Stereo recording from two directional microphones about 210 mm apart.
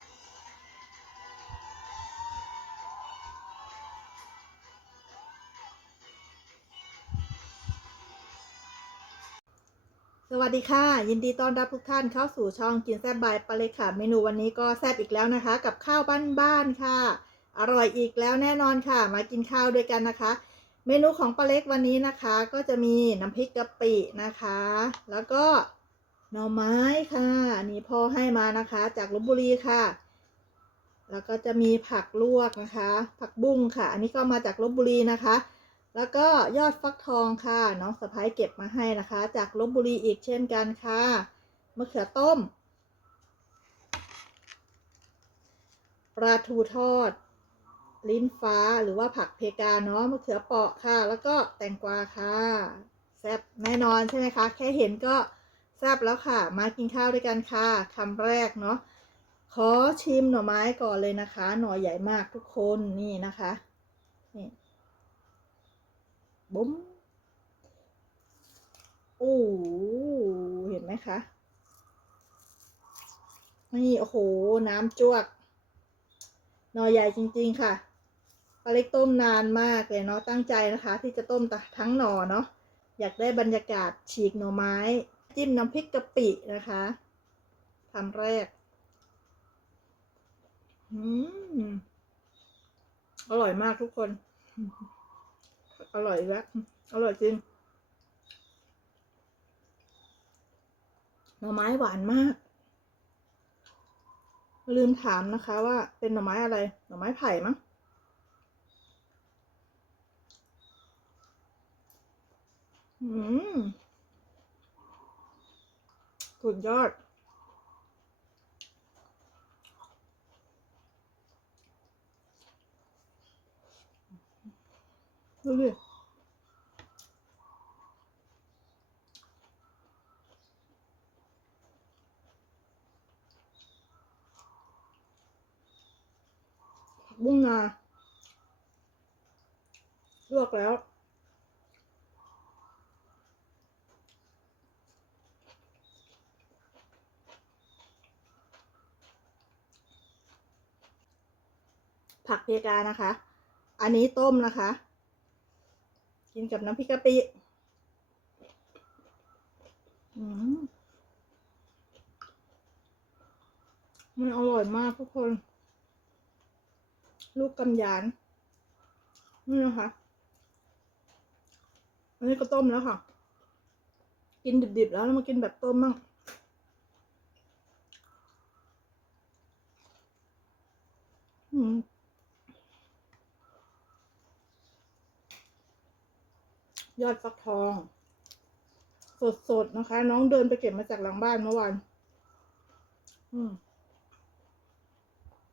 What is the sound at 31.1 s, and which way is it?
Speech, 20° left (ahead or behind).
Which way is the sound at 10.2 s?
20° left (ahead or behind).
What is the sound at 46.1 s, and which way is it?
A woman's voice, 20° left (ahead or behind).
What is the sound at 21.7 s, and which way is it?
Speech, 15° left (ahead or behind).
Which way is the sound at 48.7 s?
20° left (ahead or behind).